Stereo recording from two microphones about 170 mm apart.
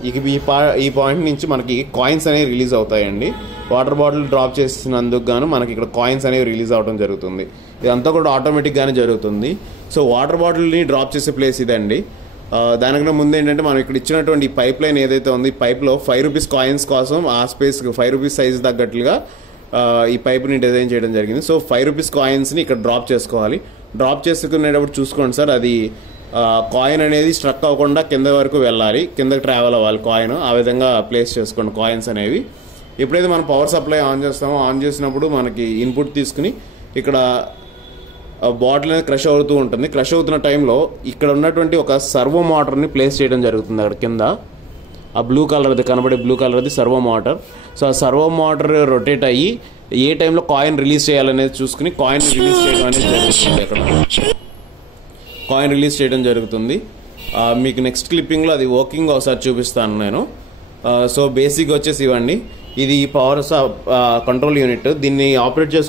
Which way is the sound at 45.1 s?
35° right (ahead or behind).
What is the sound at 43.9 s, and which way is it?
Speech, 25° right (ahead or behind).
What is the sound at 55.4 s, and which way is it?
Speech, 45° right (ahead or behind).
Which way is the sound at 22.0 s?
45° right (ahead or behind).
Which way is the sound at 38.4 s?
45° right (ahead or behind).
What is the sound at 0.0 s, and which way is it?
A man's voice, 20° right (ahead or behind).